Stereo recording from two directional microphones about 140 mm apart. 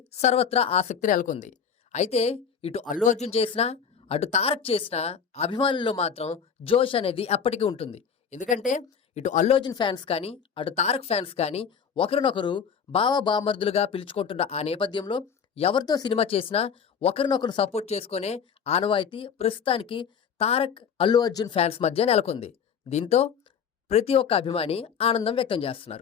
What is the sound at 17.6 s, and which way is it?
Speech, 50° left (ahead or behind).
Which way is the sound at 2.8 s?
70° left (ahead or behind).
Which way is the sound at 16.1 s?
40° left (ahead or behind).